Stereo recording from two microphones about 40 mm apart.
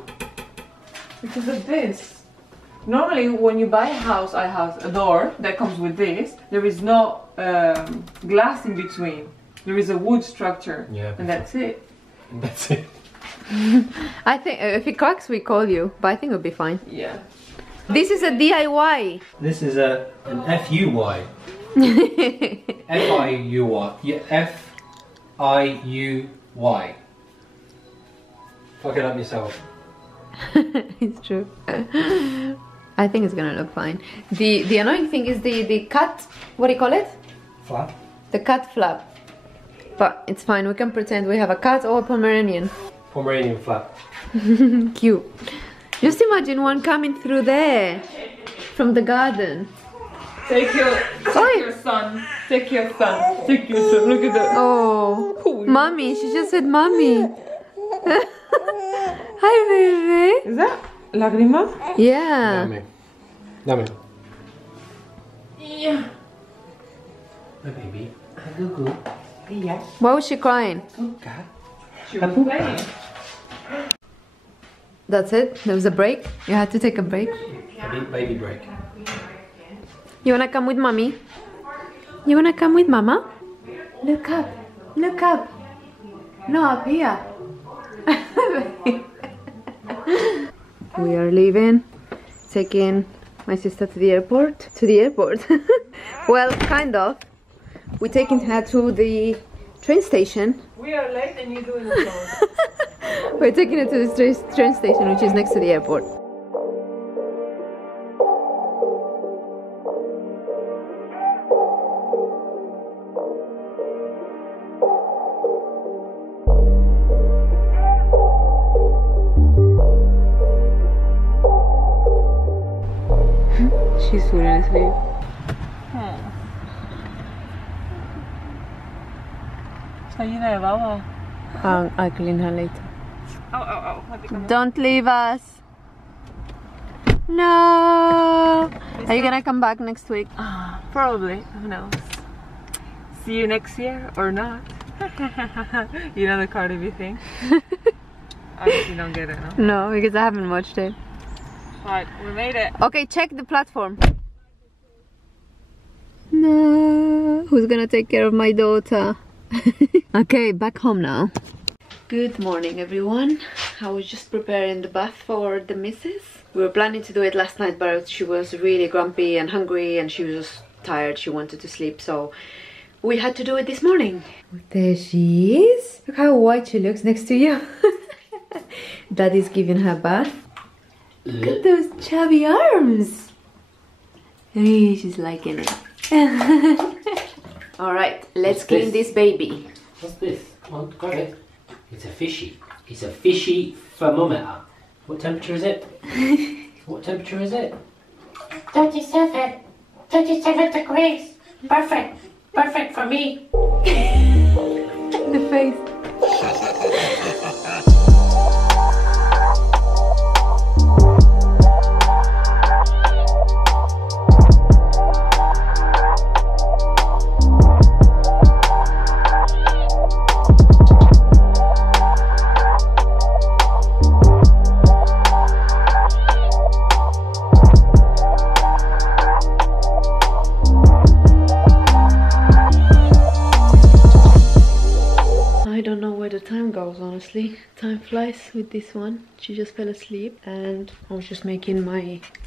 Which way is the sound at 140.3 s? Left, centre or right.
Centre.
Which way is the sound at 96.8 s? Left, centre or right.
Centre.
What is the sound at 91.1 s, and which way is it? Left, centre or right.
A woman's voice, centre.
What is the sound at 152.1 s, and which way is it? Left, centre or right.
Speech, centre.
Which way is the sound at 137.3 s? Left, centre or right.
Centre.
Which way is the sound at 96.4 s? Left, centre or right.
Centre.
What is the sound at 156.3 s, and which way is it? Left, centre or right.
Speech, centre.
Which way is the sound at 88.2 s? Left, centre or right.
Centre.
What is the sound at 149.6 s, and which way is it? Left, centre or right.
Speech, centre.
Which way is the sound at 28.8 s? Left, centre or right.
Centre.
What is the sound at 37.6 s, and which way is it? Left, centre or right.
Speech, centre.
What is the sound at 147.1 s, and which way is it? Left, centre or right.
Speech, right.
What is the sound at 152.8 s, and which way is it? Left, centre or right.
Speech, right.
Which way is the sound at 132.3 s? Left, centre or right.
Centre.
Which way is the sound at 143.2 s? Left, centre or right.
Centre.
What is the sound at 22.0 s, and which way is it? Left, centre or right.
A woman's voice, centre.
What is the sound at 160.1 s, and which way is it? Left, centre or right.
Speech, centre.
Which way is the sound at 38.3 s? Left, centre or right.
Centre.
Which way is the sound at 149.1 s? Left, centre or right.
Centre.